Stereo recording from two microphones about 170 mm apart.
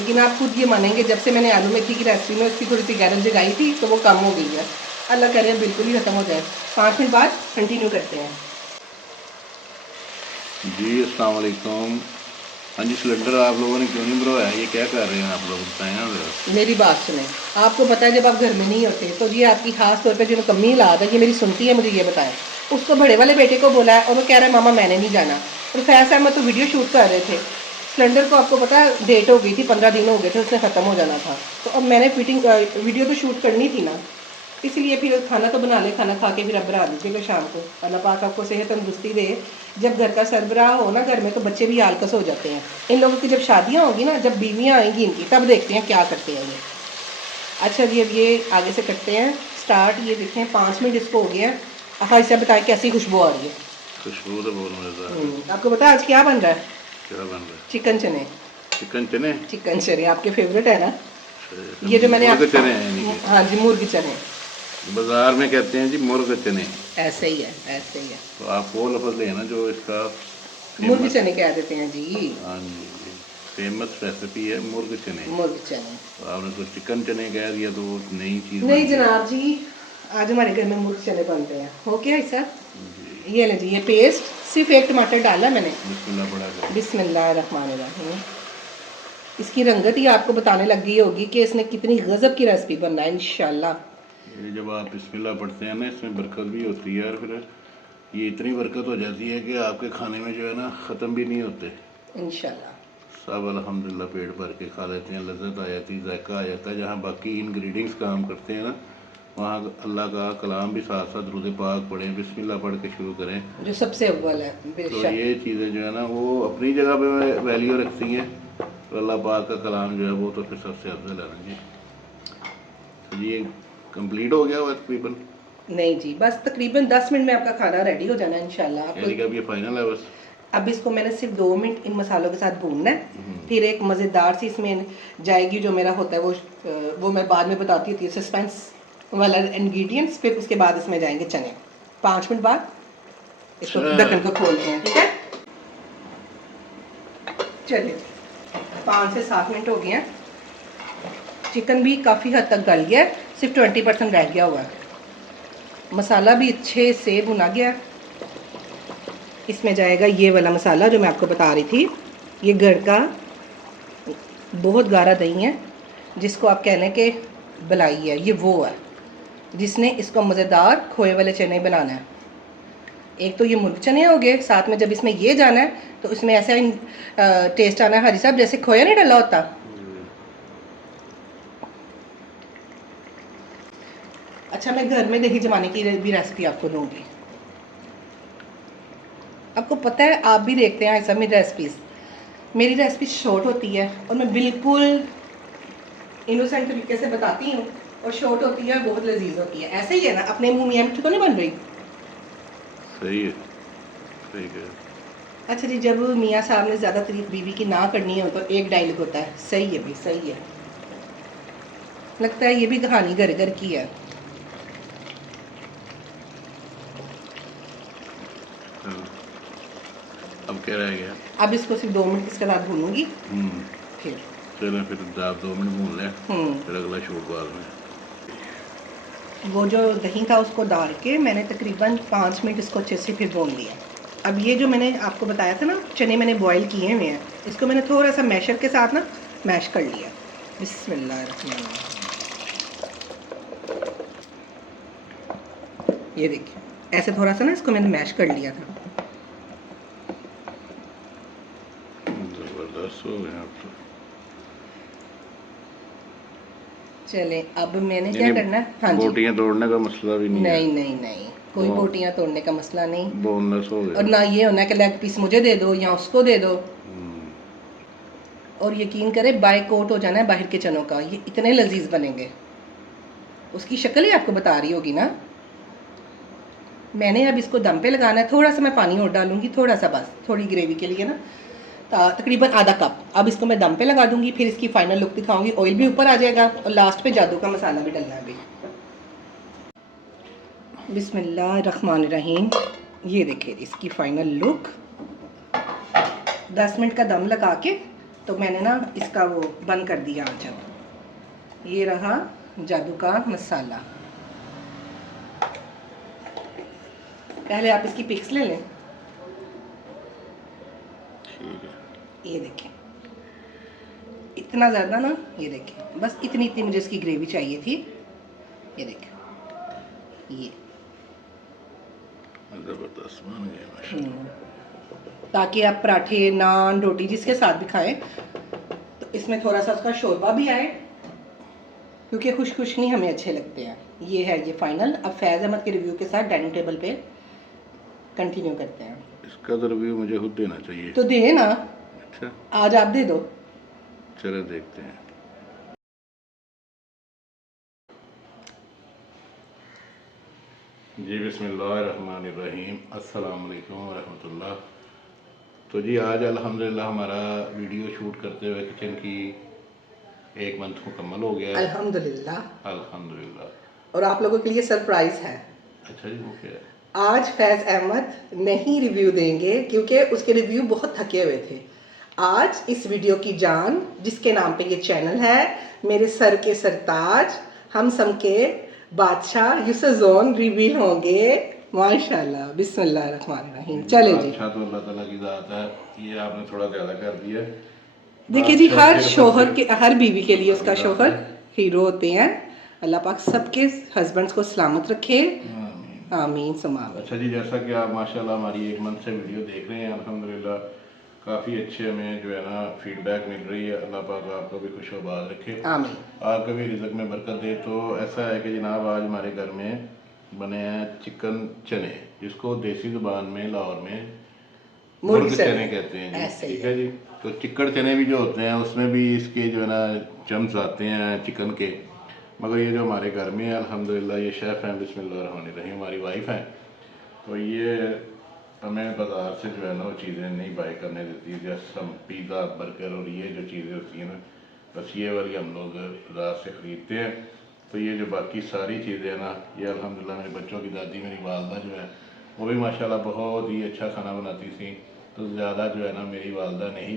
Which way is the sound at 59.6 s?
45° right (ahead or behind).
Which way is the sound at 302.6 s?
60° right (ahead or behind).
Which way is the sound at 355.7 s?
Centre (ahead or behind).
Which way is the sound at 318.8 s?
50° right (ahead or behind).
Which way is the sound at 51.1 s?
45° right (ahead or behind).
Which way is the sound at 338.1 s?
40° right (ahead or behind).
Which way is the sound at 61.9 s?
45° right (ahead or behind).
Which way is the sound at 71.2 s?
65° right (ahead or behind).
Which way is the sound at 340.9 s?
40° right (ahead or behind).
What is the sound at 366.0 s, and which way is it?
A man's voice, 5° right (ahead or behind).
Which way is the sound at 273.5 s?
60° right (ahead or behind).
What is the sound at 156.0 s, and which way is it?
Speech, 60° right (ahead or behind).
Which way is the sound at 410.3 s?
5° left (ahead or behind).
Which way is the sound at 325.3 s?
50° right (ahead or behind).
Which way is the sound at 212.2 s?
60° right (ahead or behind).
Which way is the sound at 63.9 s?
45° right (ahead or behind).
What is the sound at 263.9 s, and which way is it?
A woman's voice, 60° right (ahead or behind).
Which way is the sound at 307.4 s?
45° right (ahead or behind).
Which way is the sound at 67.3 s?
80° right.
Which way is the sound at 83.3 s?
45° right (ahead or behind).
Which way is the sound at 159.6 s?
50° right (ahead or behind).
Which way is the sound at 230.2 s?
50° right (ahead or behind).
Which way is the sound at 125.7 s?
60° right (ahead or behind).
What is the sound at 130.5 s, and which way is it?
A woman's voice, 55° right (ahead or behind).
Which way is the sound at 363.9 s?
20° right (ahead or behind).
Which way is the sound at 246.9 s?
65° right (ahead or behind).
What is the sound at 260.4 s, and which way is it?
A woman's voice, 55° right (ahead or behind).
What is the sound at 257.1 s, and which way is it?
Speech, 60° right (ahead or behind).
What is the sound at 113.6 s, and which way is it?
Speech, 45° right (ahead or behind).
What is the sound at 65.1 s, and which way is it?
A man's voice, centre (ahead or behind).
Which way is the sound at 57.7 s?
45° right (ahead or behind).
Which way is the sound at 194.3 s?
40° right (ahead or behind).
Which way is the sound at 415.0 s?
15° right (ahead or behind).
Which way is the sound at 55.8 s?
45° right (ahead or behind).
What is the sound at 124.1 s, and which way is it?
A man's voice, 15° right (ahead or behind).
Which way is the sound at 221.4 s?
50° right (ahead or behind).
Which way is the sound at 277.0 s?
60° right (ahead or behind).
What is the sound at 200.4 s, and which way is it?
A woman's voice, 40° right (ahead or behind).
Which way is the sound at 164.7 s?
50° right (ahead or behind).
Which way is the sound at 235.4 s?
50° right (ahead or behind).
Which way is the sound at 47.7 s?
40° right (ahead or behind).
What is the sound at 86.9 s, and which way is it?
A woman's voice, 40° right (ahead or behind).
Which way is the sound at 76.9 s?
10° right (ahead or behind).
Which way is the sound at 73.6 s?
10° right (ahead or behind).